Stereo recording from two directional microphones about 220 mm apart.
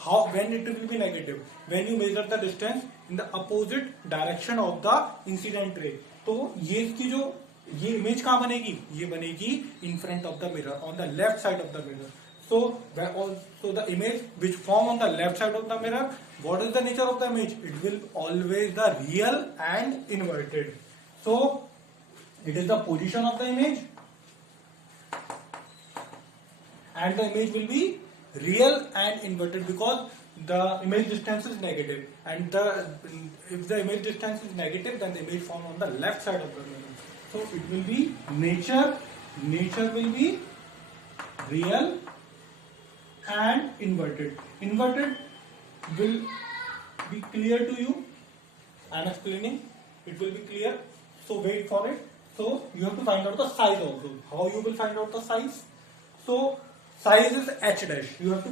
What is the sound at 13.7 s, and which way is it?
A man's voice, 15° left (ahead or behind).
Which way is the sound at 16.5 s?
15° left (ahead or behind).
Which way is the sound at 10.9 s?
10° left (ahead or behind).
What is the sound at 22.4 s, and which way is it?
A man's voice, 15° left (ahead or behind).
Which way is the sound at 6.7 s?
20° left (ahead or behind).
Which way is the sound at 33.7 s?
15° left (ahead or behind).